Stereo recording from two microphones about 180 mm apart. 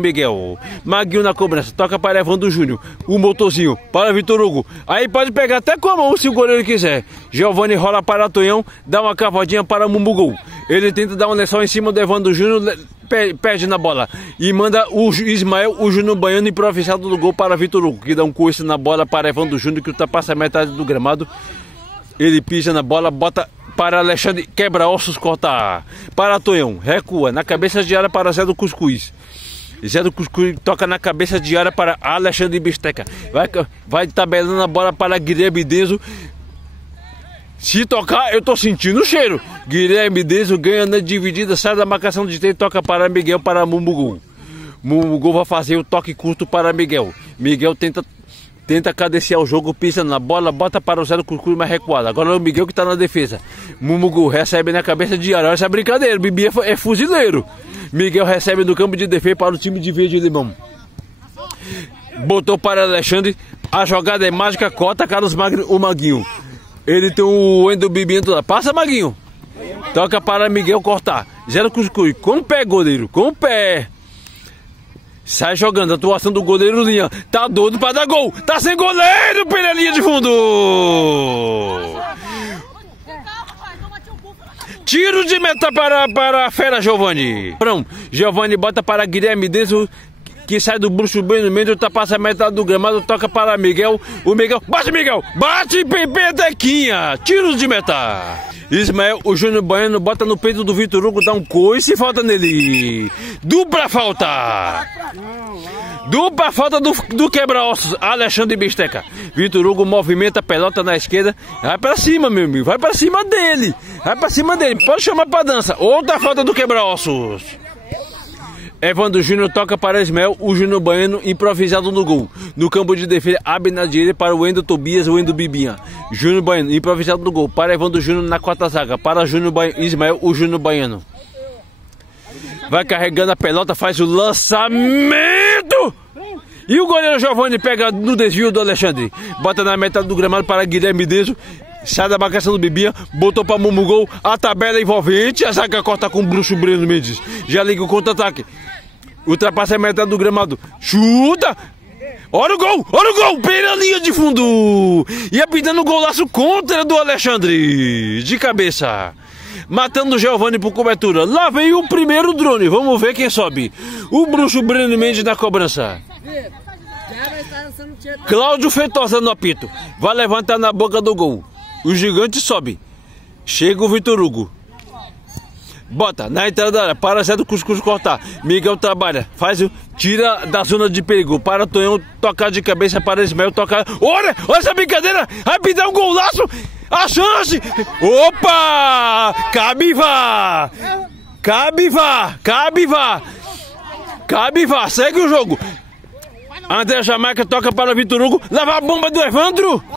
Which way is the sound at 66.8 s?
15° left (ahead or behind).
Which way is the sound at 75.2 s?
10° left (ahead or behind).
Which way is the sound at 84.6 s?
Centre (ahead or behind).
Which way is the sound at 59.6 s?
30° left (ahead or behind).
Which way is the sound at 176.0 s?
5° left (ahead or behind).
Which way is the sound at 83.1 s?
Centre (ahead or behind).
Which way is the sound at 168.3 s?
5° left (ahead or behind).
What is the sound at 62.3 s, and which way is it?
Speech, 10° left (ahead or behind).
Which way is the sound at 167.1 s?
65° right (ahead or behind).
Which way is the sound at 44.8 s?
5° left (ahead or behind).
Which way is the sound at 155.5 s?
Centre (ahead or behind).